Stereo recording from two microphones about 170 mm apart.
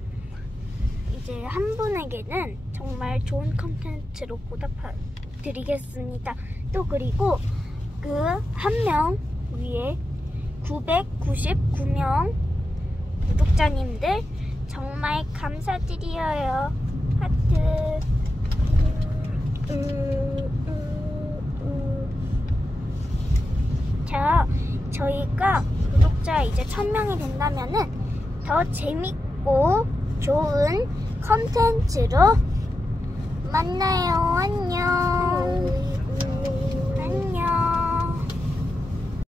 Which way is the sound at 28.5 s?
10° right (ahead or behind).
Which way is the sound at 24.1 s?
10° right (ahead or behind).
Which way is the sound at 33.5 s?
20° right (ahead or behind).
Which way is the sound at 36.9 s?
10° right (ahead or behind).